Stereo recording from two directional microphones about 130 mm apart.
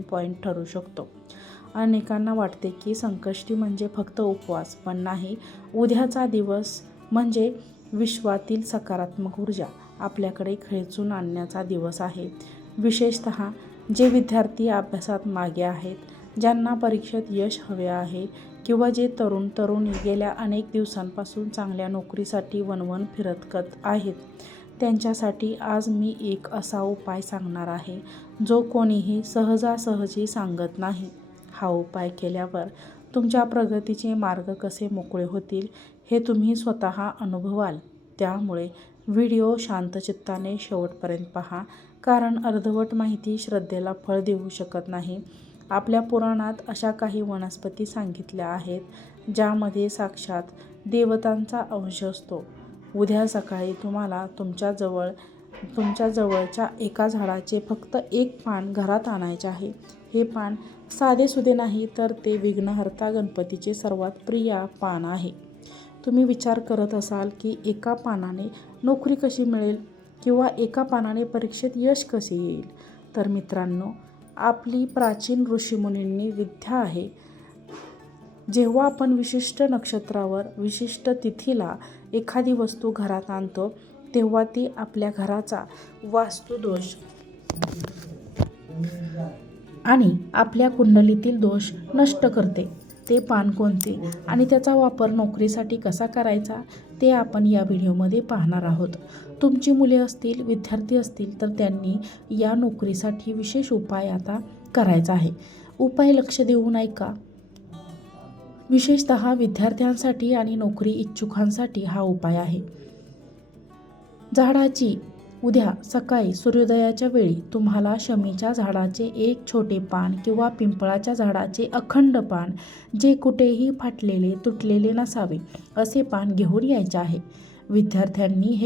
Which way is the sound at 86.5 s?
Centre (ahead or behind).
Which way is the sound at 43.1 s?
15° left (ahead or behind).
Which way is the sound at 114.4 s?
35° left (ahead or behind).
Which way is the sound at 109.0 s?
35° left (ahead or behind).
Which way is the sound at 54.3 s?
15° left (ahead or behind).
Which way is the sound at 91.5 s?
25° left (ahead or behind).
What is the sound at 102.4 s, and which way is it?
A woman's voice, 35° left (ahead or behind).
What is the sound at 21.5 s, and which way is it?
A woman's voice, 15° left (ahead or behind).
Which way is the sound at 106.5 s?
40° left (ahead or behind).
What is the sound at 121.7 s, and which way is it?
A woman's voice, 20° left (ahead or behind).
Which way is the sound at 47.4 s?
15° left (ahead or behind).